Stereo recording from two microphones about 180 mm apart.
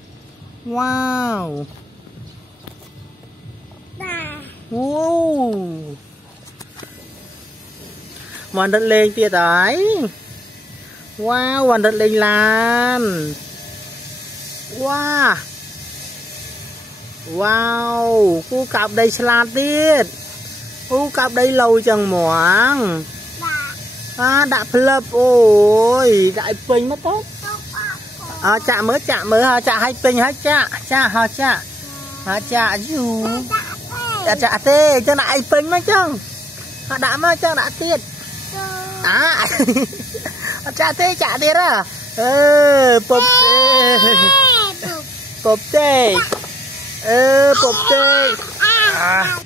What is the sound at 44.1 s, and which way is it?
Baby cry, 20° left (ahead or behind).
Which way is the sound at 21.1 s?
15° right (ahead or behind).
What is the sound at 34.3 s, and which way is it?
Speech, 15° right (ahead or behind).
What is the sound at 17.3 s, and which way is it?
Speech, 15° right (ahead or behind).